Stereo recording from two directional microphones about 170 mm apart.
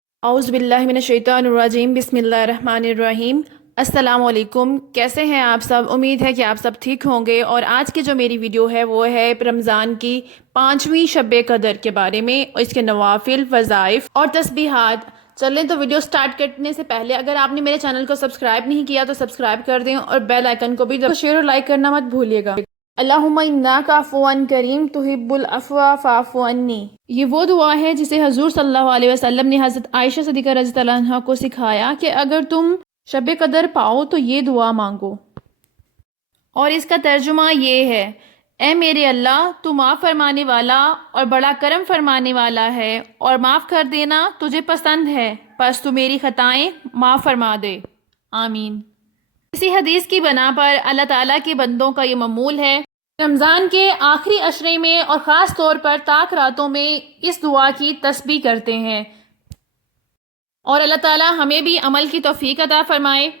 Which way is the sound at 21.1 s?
30° right (ahead or behind).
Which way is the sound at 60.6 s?
30° right (ahead or behind).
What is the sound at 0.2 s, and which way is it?
A woman's voice, 45° right (ahead or behind).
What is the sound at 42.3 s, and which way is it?
A woman's voice, 55° right (ahead or behind).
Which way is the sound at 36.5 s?
45° right (ahead or behind).